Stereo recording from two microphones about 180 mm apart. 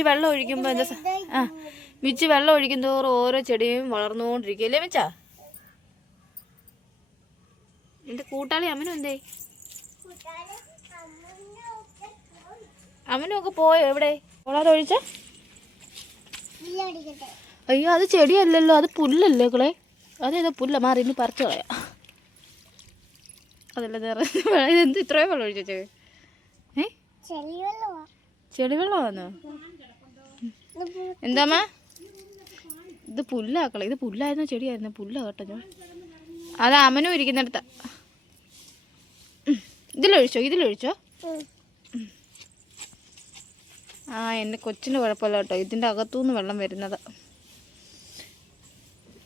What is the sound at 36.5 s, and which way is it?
Speech, 5° right (ahead or behind).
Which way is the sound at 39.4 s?
5° right (ahead or behind).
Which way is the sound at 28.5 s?
25° right (ahead or behind).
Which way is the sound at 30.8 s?
5° right (ahead or behind).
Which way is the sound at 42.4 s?
30° left (ahead or behind).